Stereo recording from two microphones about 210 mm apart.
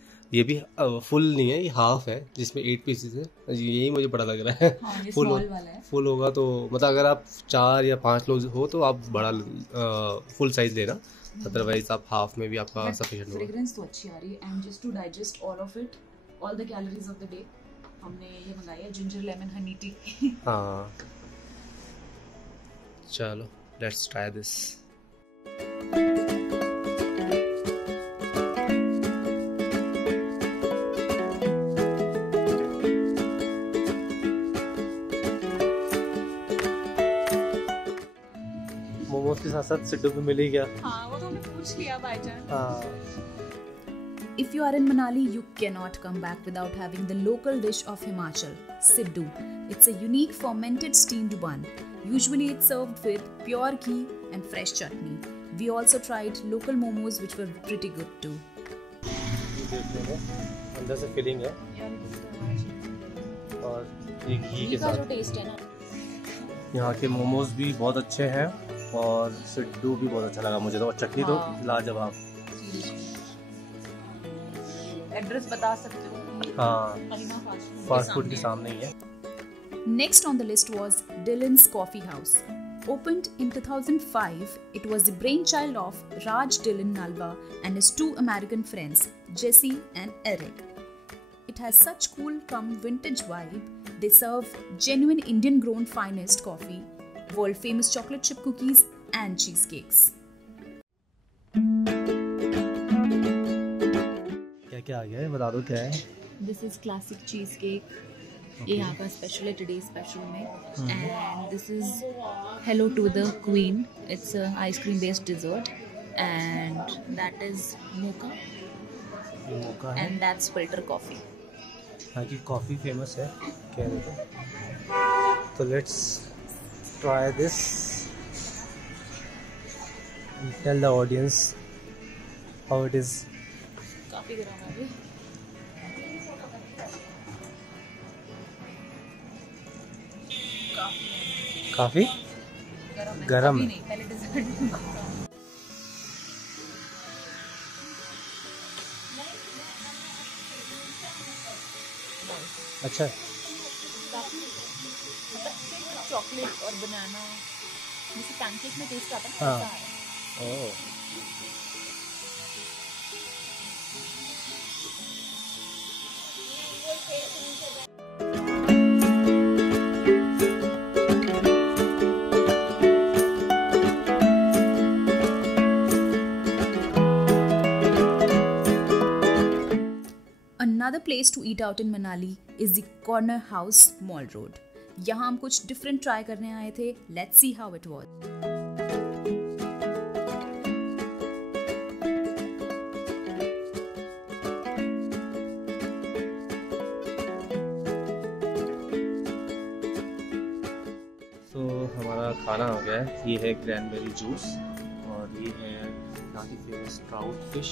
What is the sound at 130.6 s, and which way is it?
Speech, 10° right (ahead or behind).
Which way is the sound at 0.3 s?
10° left (ahead or behind).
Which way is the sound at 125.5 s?
Centre (ahead or behind).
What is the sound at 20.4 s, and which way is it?
Speech, 10° left (ahead or behind).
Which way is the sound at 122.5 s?
Centre (ahead or behind).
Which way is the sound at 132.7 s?
Centre (ahead or behind).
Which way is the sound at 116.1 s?
40° right (ahead or behind).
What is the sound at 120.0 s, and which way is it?
A woman's voice, 50° right (ahead or behind).